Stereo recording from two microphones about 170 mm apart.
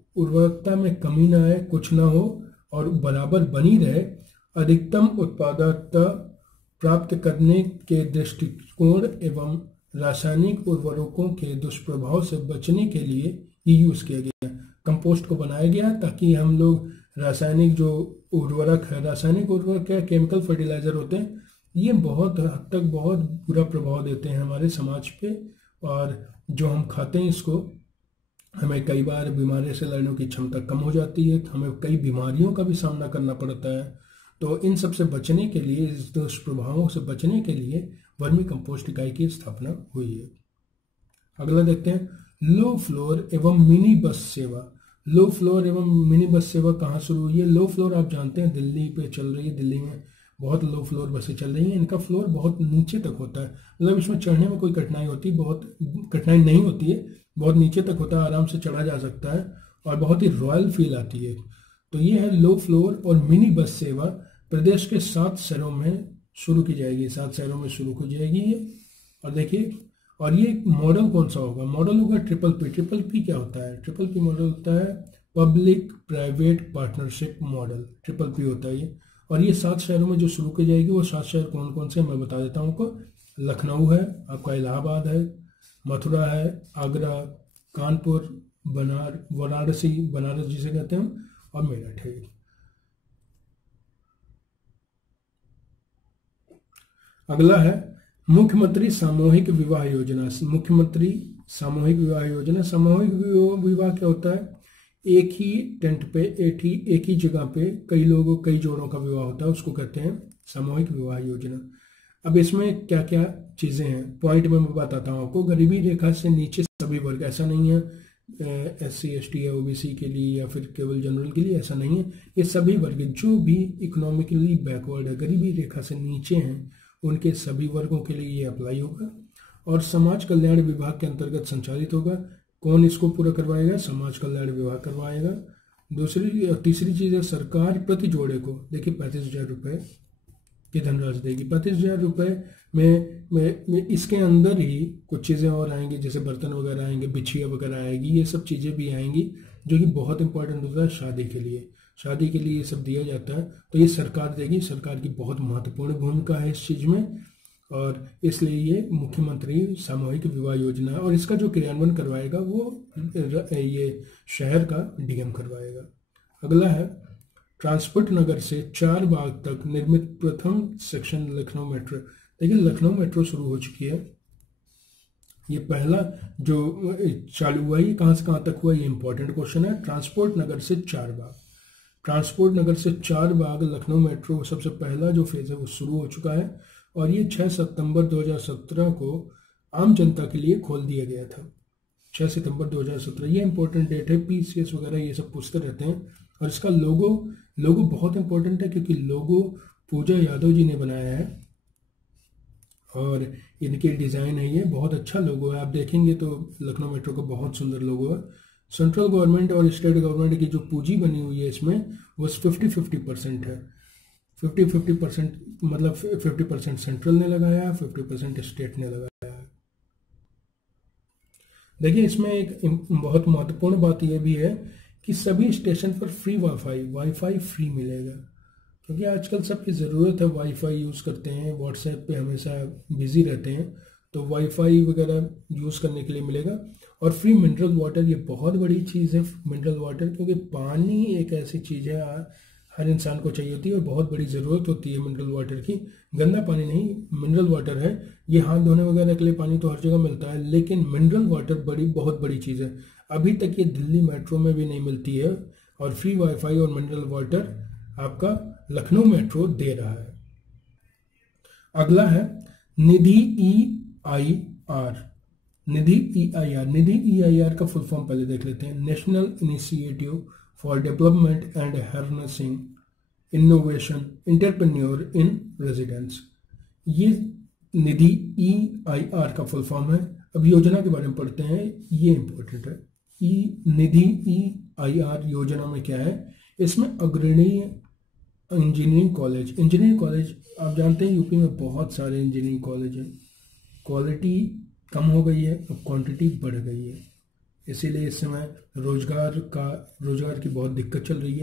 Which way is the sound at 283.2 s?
40° right (ahead or behind).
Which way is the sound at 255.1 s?
35° right (ahead or behind).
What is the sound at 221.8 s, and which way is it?
A man's voice, 45° right (ahead or behind).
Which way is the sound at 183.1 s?
35° right (ahead or behind).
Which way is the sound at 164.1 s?
45° right (ahead or behind).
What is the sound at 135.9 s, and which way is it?
Speech, 45° right (ahead or behind).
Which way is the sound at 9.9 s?
45° right (ahead or behind).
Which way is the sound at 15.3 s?
40° right (ahead or behind).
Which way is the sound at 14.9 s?
35° right (ahead or behind).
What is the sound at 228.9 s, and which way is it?
A man's voice, 50° right (ahead or behind).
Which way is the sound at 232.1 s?
55° right (ahead or behind).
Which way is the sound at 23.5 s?
35° right (ahead or behind).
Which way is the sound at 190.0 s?
35° right (ahead or behind).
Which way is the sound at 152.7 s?
40° right (ahead or behind).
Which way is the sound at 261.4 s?
40° right (ahead or behind).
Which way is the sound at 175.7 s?
45° right (ahead or behind).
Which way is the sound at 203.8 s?
45° right (ahead or behind).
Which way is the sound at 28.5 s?
40° right (ahead or behind).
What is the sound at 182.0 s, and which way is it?
Speech, 50° right (ahead or behind).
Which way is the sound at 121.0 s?
45° right (ahead or behind).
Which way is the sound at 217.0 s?
35° right (ahead or behind).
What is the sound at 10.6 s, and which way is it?
Speech, 30° right (ahead or behind).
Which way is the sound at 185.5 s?
40° right (ahead or behind).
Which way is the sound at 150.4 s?
40° right (ahead or behind).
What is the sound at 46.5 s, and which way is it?
Speech, 40° right (ahead or behind).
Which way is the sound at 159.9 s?
40° right (ahead or behind).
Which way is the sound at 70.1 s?
35° right (ahead or behind).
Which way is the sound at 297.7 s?
50° right (ahead or behind).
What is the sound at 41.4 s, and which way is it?
A man's voice, 35° right (ahead or behind).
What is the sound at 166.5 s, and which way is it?
Speech, 40° right (ahead or behind).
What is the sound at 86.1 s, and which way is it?
A man's voice, 45° right (ahead or behind).